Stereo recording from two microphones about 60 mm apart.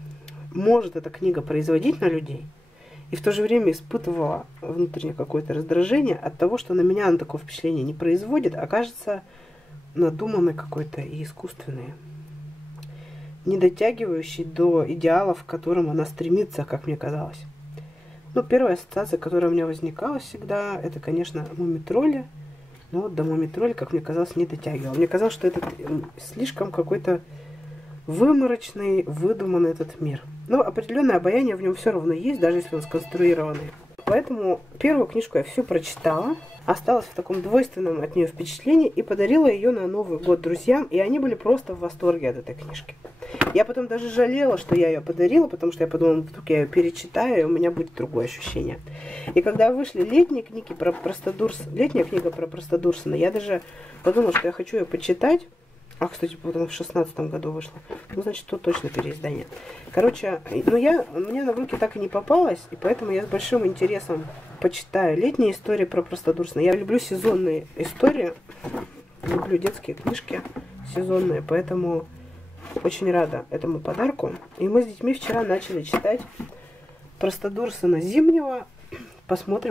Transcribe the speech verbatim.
может эта книга производить на людей, и в то же время испытывала внутреннее какое-то раздражение от того, что на меня она такое впечатление не производит, а кажется надуманной какой-то и искусственной, не дотягивающей до идеалов, к которым она стремится, как мне казалось. Ну, первая ассоциация, которая у меня возникала всегда, это, конечно, Мумий-тролли. Но вот до Мумий-тролля, как мне казалось, не дотягивала. Мне казалось, что это слишком какой-то выморочный, выдуманный этот мир. Но определенное обаяние в нем все равно есть, даже если он сконструированный. Поэтому первую книжку я всю прочитала, осталась в таком двойственном от нее впечатлении и подарила ее на Новый год друзьям, и они были просто в восторге от этой книжки. Я потом даже жалела, что я ее подарила, потому что я подумала, вдруг я ее перечитаю, и у меня будет другое ощущение. И когда вышли летние книги про Простодурс, летняя книга про Простодурсона, я даже подумала, что я хочу ее почитать. А, кстати, потом в шестнадцатом году вышла. Ну, значит, тут точно переиздание. Короче, ну я, мне на в руки так и не попалась, и поэтому я с большим интересом почитаю летние истории про Простодурсона. Я люблю сезонные истории, люблю детские книжки сезонные, поэтому очень рада этому подарку. И мы с детьми вчера начали читать Простодурсона зимнего. Посмотрим.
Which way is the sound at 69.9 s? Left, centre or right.
Centre.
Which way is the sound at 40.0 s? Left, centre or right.
Centre.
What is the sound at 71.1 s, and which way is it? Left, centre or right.
Speech, centre.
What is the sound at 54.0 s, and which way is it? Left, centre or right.
Speech, left.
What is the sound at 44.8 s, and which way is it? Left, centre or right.
Speech, centre.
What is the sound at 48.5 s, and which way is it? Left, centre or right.
Speech, centre.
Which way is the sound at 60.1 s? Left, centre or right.
Centre.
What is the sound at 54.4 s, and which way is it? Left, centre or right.
Speech, centre.